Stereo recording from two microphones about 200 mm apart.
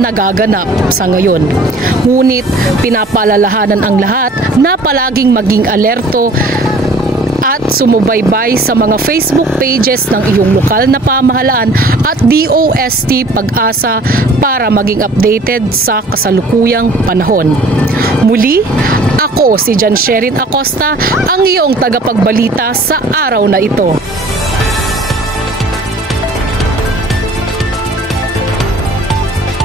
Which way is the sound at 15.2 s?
45° right (ahead or behind).